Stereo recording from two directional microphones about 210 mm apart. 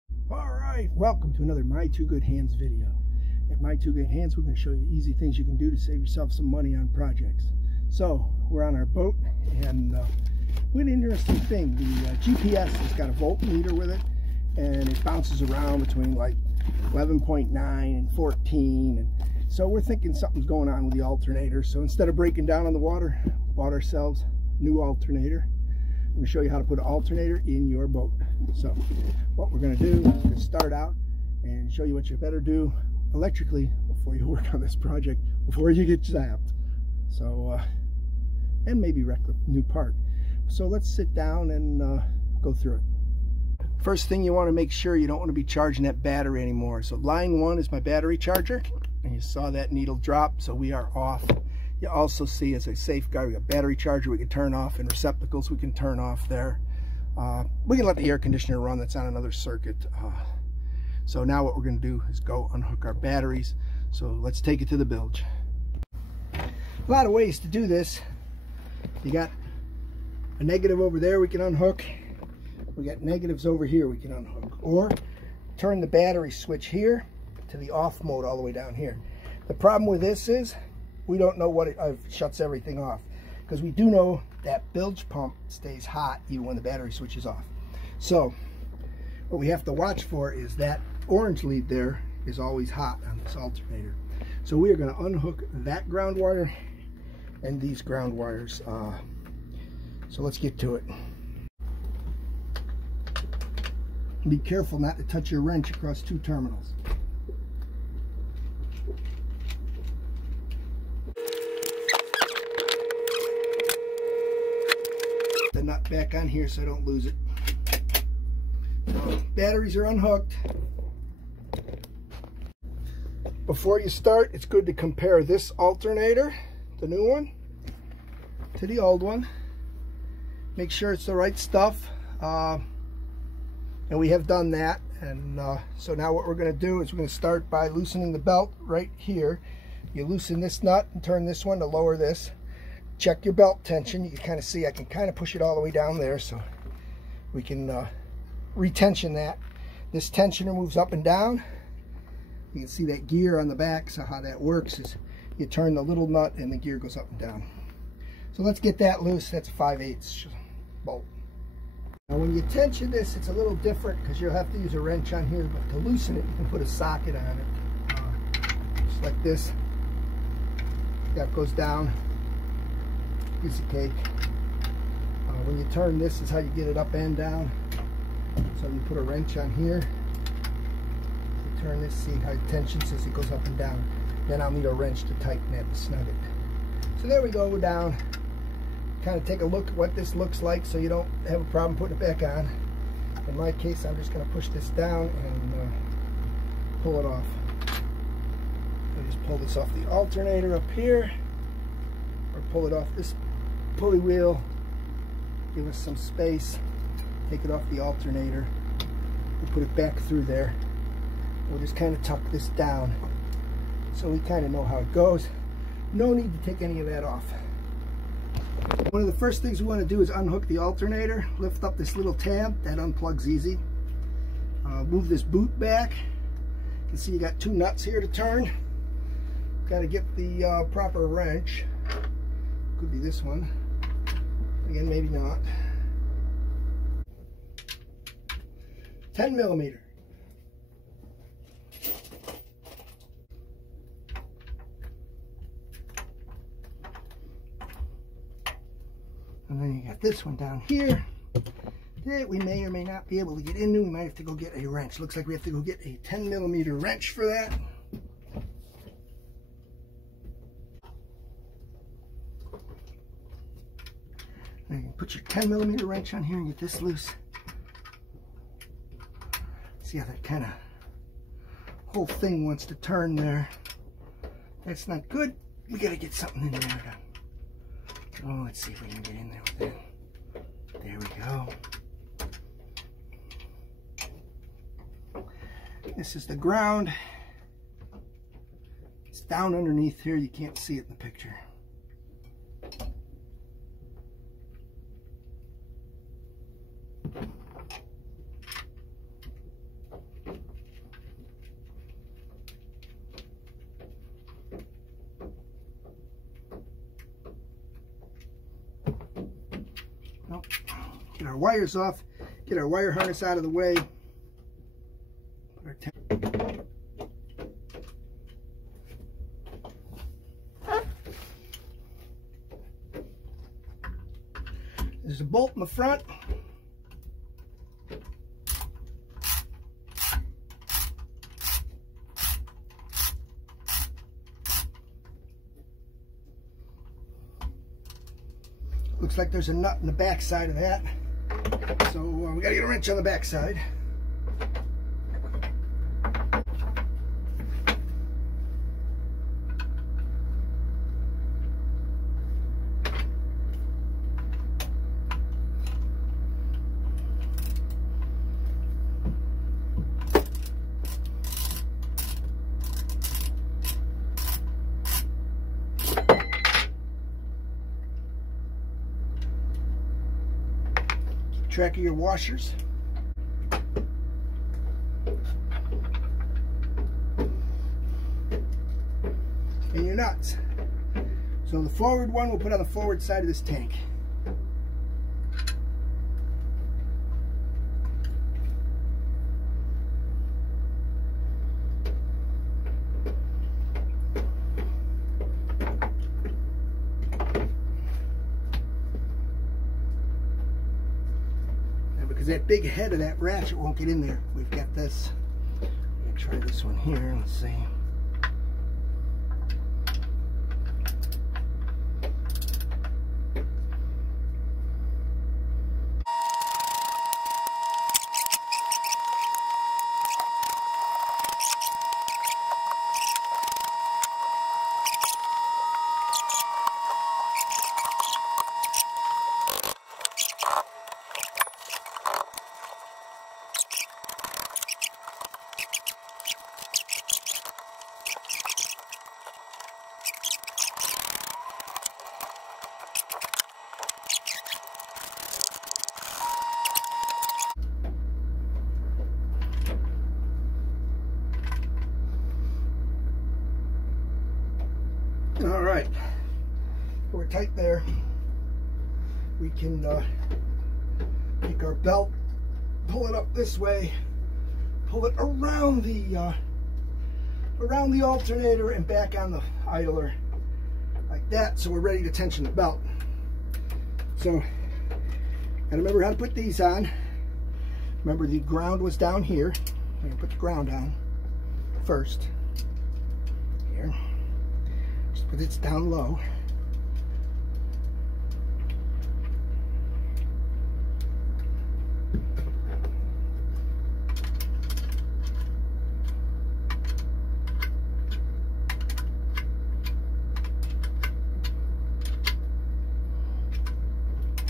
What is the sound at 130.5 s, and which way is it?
Speech, centre (ahead or behind).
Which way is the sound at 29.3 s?
Centre (ahead or behind).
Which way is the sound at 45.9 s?
5° left (ahead or behind).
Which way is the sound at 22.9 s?
Centre (ahead or behind).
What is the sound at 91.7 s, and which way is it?
Speech, 5° right (ahead or behind).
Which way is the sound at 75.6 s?
5° right (ahead or behind).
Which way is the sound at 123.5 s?
15° right (ahead or behind).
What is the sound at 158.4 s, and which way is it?
Speech, 20° left (ahead or behind).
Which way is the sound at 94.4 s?
Centre (ahead or behind).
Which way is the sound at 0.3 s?
5° left (ahead or behind).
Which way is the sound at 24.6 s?
Centre (ahead or behind).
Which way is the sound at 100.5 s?
5° left (ahead or behind).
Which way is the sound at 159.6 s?
10° right (ahead or behind).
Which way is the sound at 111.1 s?
Centre (ahead or behind).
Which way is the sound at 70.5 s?
Centre (ahead or behind).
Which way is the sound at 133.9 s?
Centre (ahead or behind).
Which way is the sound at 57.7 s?
5° left (ahead or behind).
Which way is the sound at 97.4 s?
Centre (ahead or behind).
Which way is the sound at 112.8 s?
5° left (ahead or behind).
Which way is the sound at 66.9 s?
5° right (ahead or behind).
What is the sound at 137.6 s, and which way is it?
Speech, centre (ahead or behind).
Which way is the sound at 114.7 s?
Centre (ahead or behind).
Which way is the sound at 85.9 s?
Centre (ahead or behind).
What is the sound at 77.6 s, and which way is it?
Speech, 15° right (ahead or behind).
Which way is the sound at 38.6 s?
Centre (ahead or behind).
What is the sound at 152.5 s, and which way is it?
Speech, 10° left (ahead or behind).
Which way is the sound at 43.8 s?
Centre (ahead or behind).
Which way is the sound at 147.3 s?
5° right (ahead or behind).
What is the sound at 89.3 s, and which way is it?
Speech, centre (ahead or behind).